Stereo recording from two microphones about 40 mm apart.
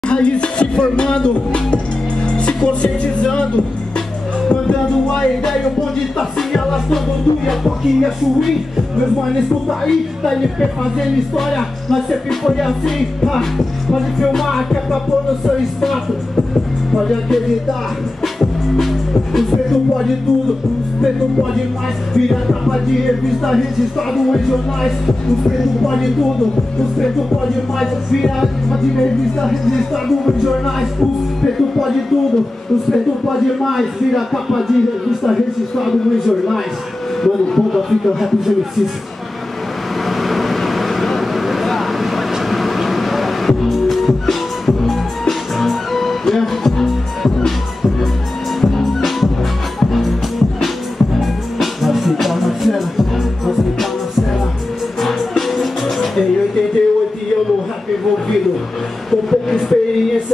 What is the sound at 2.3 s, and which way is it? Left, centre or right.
Music, left.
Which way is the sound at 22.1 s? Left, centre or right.
Centre.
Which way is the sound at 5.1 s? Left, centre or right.
Centre.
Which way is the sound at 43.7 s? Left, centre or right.
Centre.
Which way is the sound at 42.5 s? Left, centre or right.
Centre.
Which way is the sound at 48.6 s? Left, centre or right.
Centre.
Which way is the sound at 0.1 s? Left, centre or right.
Left.